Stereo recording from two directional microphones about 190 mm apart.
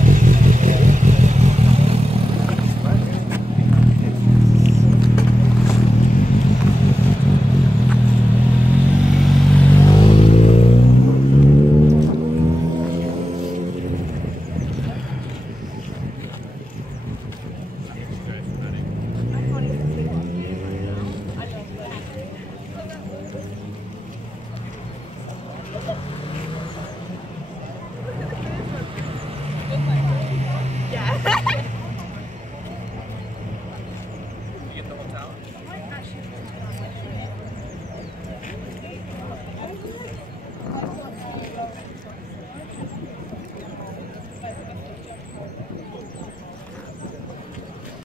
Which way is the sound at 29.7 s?
35° right (ahead or behind).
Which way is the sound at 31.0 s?
5° left (ahead or behind).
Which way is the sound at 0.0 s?
45° right (ahead or behind).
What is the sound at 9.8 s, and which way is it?
Vehicle, 25° left (ahead or behind).